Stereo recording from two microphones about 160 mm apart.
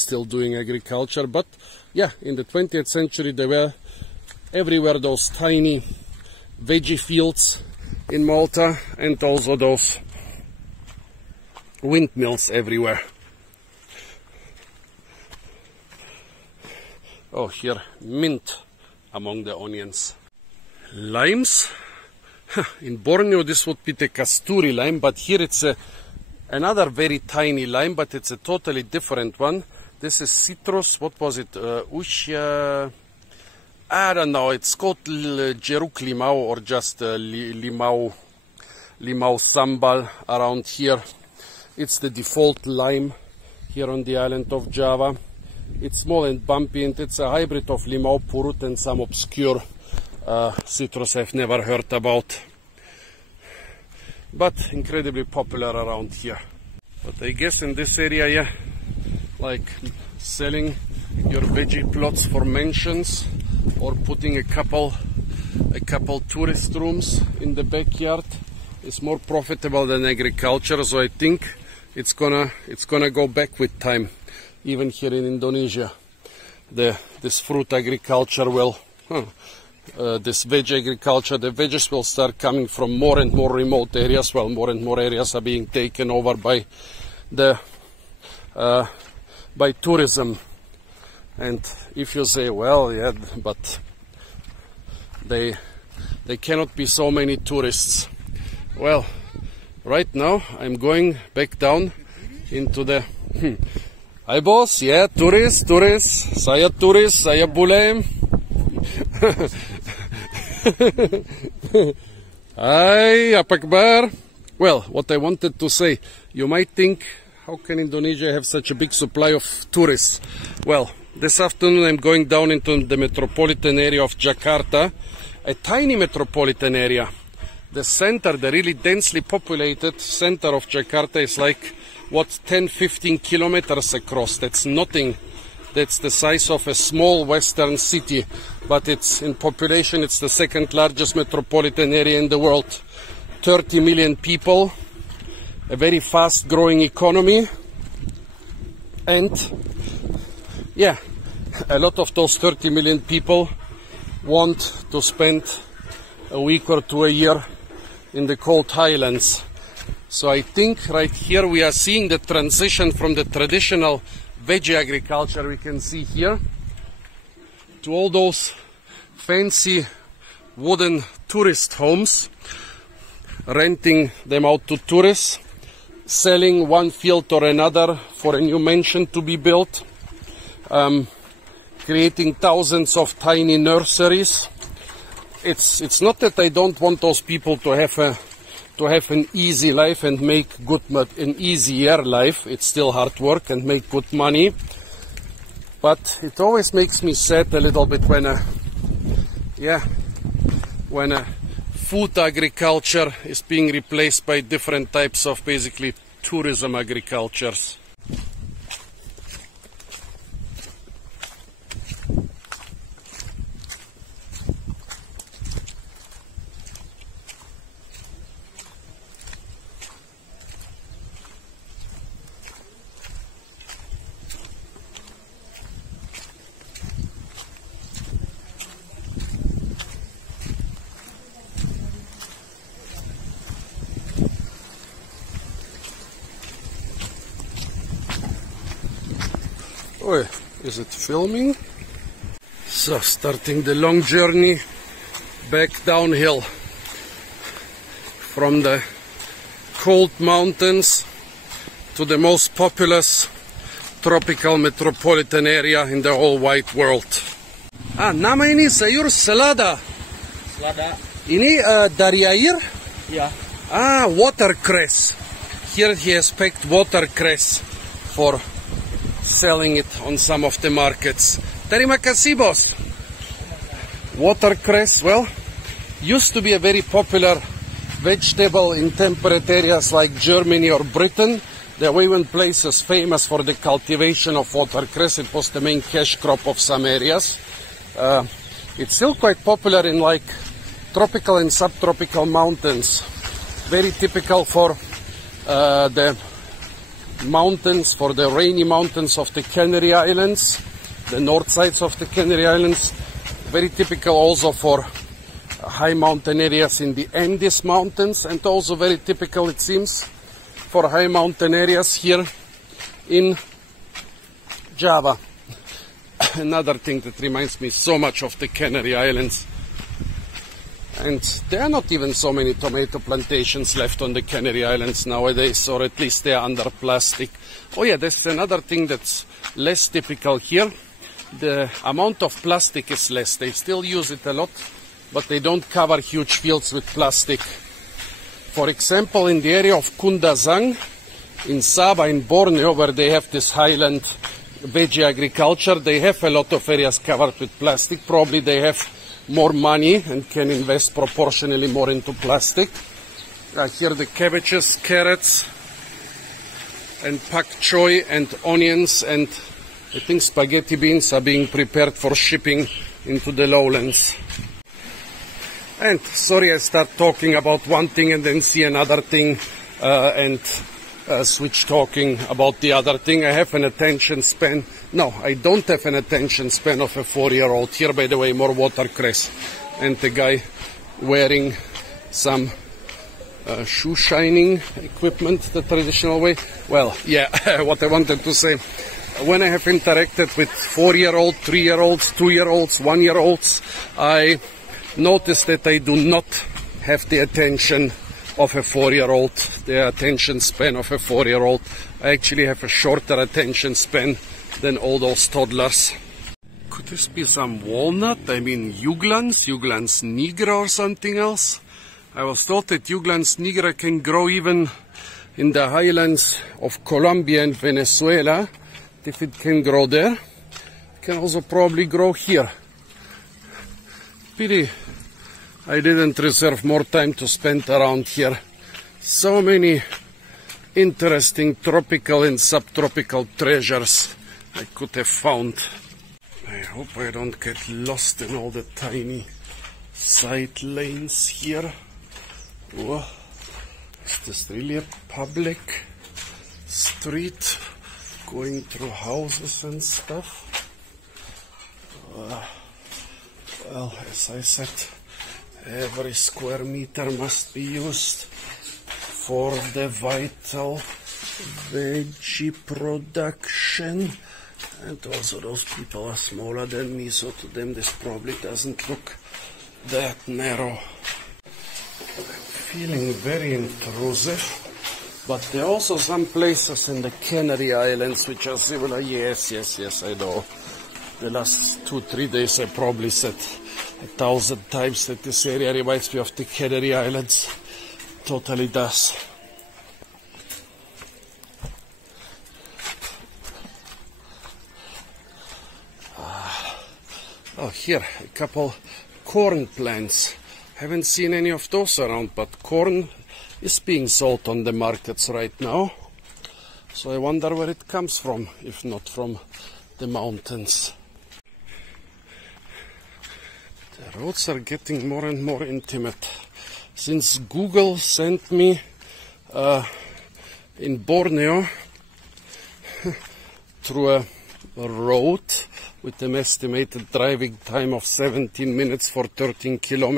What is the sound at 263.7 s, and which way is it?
Speech, 15° right (ahead or behind).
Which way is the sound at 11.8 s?
20° left (ahead or behind).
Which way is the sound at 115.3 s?
Centre (ahead or behind).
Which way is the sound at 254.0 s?
5° right (ahead or behind).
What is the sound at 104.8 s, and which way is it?
Speech, 20° right (ahead or behind).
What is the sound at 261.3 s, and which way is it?
Speech, 15° right (ahead or behind).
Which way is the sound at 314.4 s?
15° right (ahead or behind).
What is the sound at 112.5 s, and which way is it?
Speech, 25° left (ahead or behind).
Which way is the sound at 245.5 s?
10° left (ahead or behind).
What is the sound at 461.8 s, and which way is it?
Speech, 10° right (ahead or behind).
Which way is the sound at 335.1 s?
15° right (ahead or behind).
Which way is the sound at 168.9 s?
25° right (ahead or behind).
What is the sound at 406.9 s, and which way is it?
Speech, 10° right (ahead or behind).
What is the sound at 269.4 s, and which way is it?
Speech, 15° right (ahead or behind).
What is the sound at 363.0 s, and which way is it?
A man's voice, 15° right (ahead or behind).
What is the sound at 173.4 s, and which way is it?
A man's voice, 20° right (ahead or behind).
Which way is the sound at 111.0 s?
20° left (ahead or behind).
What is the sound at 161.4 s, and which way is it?
Speech, 5° right (ahead or behind).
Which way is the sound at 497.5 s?
Centre (ahead or behind).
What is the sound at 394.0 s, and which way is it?
Speech, centre (ahead or behind).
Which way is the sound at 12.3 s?
10° left (ahead or behind).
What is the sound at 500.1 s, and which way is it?
Speech, centre (ahead or behind).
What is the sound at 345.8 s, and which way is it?
A man's voice, 5° right (ahead or behind).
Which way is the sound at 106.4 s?
30° right (ahead or behind).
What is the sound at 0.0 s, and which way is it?
Speech, 30° left (ahead or behind).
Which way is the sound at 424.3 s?
35° right (ahead or behind).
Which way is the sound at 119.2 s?
30° left (ahead or behind).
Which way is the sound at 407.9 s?
10° right (ahead or behind).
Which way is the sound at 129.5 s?
25° right (ahead or behind).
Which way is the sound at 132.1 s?
25° right (ahead or behind).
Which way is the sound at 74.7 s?
35° left (ahead or behind).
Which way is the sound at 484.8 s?
Centre (ahead or behind).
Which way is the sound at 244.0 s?
20° right (ahead or behind).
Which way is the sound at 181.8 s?
10° right (ahead or behind).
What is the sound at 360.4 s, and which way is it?
Speech, 15° left (ahead or behind).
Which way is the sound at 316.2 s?
5° right (ahead or behind).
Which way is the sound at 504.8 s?
Centre (ahead or behind).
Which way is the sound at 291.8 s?
15° right (ahead or behind).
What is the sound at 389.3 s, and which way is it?
Speech, 15° right (ahead or behind).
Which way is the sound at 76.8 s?
15° right (ahead or behind).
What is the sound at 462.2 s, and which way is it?
Speech, centre (ahead or behind).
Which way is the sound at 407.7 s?
15° left (ahead or behind).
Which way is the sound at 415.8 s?
20° left (ahead or behind).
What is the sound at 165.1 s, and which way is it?
Speech, 15° right (ahead or behind).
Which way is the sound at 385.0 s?
30° left (ahead or behind).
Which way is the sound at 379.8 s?
10° left (ahead or behind).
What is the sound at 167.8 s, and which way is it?
Speech, 50° right (ahead or behind).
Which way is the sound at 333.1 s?
5° right (ahead or behind).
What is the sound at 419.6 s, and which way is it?
Speech, centre (ahead or behind).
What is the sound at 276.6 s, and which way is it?
A man's voice, 10° right (ahead or behind).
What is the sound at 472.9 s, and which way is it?
Speech, 5° right (ahead or behind).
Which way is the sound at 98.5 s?
Centre (ahead or behind).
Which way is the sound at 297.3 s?
10° right (ahead or behind).